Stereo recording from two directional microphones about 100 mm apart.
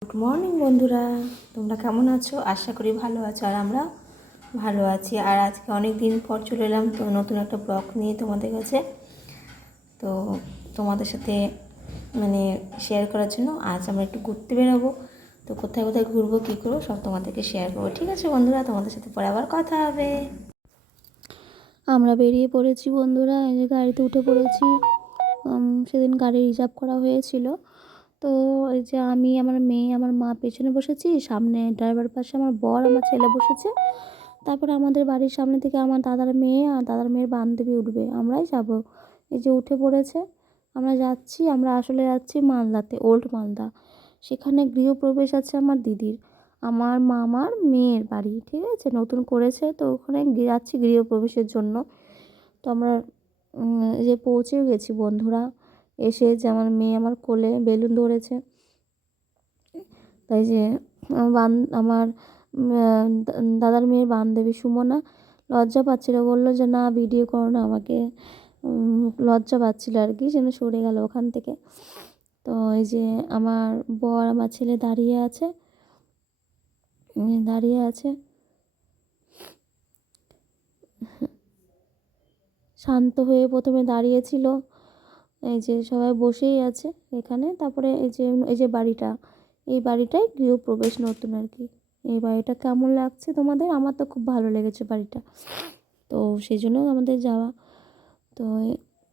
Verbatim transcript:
Good morning বন্ধুরা, তোমরা কেমন আছো? আশা করি ভালো আছো, আর আমরা ভালো আছি। আর আজকে অনেক দিন পর চলে এলাম তো নতুন একটা ব্লগ নিয়ে তোমাদের কাছে, তো তোমাদের সাথে মানে শেয়ার করার জন্য আজ আমরা একটু ঘুরতে বেরোবো। তো কোথায় কোথায় ঘুরবো, কী করবো সব তোমাদেরকে শেয়ার করবো। ঠিক আছে বন্ধুরা, তোমাদের সাথে পরে আবার কথা হবে। আমরা বেরিয়ে পড়েছি বন্ধুরা, এই যে গাড়িতে উঠে পড়েছি। সেদিন গাড়ি রিজার্ভ করা হয়েছিল, তো এই যে আমি, আমার মেয়ে, আমার মা পেছনে বসেছি, সামনে ড্রাইভার পাশে আমার বর, আমার ছেলে বসেছে। তারপরে আমাদের বাড়ির সামনে থেকে আমার দাদার মেয়ে আর দাদার মেয়ের বান্ধবী উঠবে, আমরাই যাব। এই যে উঠে পড়েছে, আমরা যাচ্ছি। আমরা আসলে যাচ্ছি মালদাতে, ওল্ড মালদা। সেখানে গৃহপ্রবেশ আছে আমার দিদির, আমার মামার মেয়ের বাড়ি, ঠিক আছে, নতুন করেছে, তো ওখানে যাচ্ছি গৃহপ্রবেশের জন্য। তো আমরা যে পৌঁছেও গেছি বন্ধুরা। এসে যে আমার মেয়ে আমার কোলে বেলুন ধরেছে, তাই যে আমার দাদার মেয়ের বান্ধবী সুমনা লজ্জা পাচ্ছিল, বললো যে না ভিডিও করো না, আমাকে লজ্জা পাচ্ছিল আর কি, সেটা সরে গেল ওখান থেকে। তো এই যে আমার বর, আমার ছেলে দাঁড়িয়ে আছে দাঁড়িয়ে আছে শান্ত হয়ে প্রথমে দাঁড়িয়েছিল। এই যে সবাই বসেই আছে এখানে। তারপরে এই যে এই যে বাড়িটা, এই বাড়িটাই গৃহপ্রবেশ নতুন আর কি। এই বাড়িটা কেমন লাগছে তোমাদের? আমার তো খুব ভালো লেগেছে বাড়িটা, তো সেই জন্য আমাদের যাওয়া। তো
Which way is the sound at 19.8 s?
25° left (ahead or behind).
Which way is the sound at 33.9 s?
65° right (ahead or behind).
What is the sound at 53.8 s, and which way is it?
Speech, 40° right (ahead or behind).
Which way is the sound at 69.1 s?
35° right (ahead or behind).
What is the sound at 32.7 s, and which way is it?
Speech, 15° right (ahead or behind).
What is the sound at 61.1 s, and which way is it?
A woman's voice, 35° right (ahead or behind).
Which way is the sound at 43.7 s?
45° right (ahead or behind).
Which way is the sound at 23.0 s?
50° right (ahead or behind).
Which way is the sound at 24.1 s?
50° right (ahead or behind).